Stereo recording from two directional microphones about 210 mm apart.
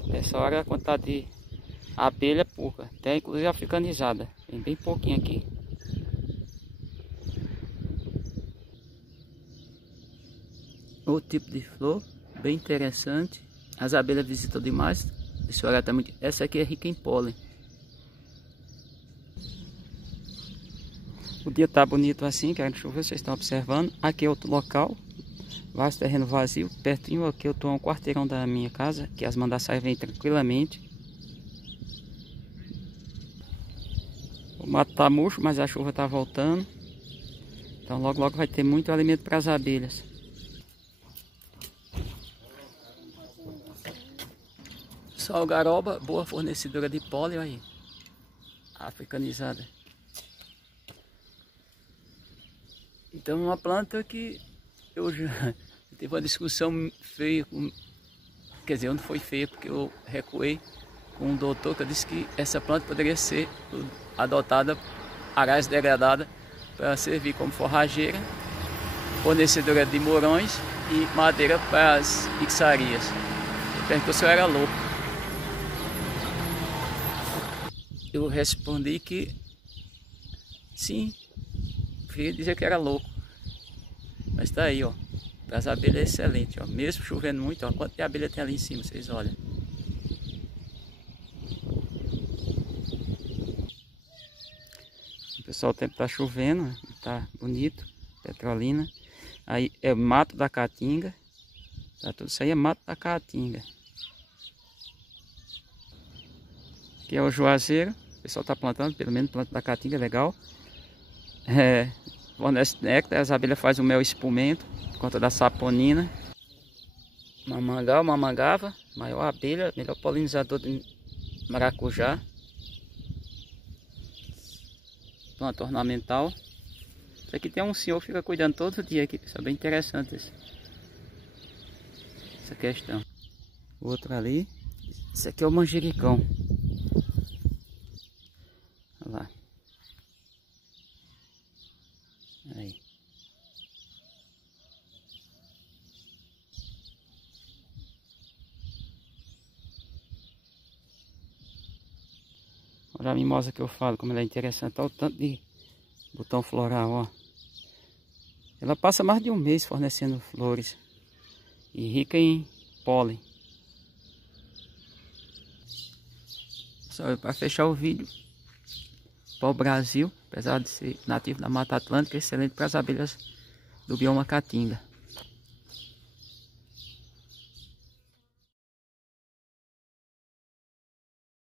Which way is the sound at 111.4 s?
5° right (ahead or behind).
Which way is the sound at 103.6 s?
25° left (ahead or behind).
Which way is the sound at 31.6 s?
40° left (ahead or behind).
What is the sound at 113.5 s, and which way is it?
Speech, 5° right (ahead or behind).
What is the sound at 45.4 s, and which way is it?
Speech, centre (ahead or behind).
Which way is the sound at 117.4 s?
5° right (ahead or behind).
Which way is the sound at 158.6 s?
10° right (ahead or behind).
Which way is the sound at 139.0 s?
5° right (ahead or behind).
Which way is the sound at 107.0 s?
5° right (ahead or behind).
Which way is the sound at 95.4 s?
5° right (ahead or behind).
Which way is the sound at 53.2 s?
5° left (ahead or behind).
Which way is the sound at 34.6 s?
10° right (ahead or behind).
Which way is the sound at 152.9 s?
5° right (ahead or behind).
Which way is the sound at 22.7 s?
5° right (ahead or behind).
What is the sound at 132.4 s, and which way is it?
Speech, 5° right (ahead or behind).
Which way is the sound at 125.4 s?
Centre (ahead or behind).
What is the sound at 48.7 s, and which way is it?
Speech, 5° left (ahead or behind).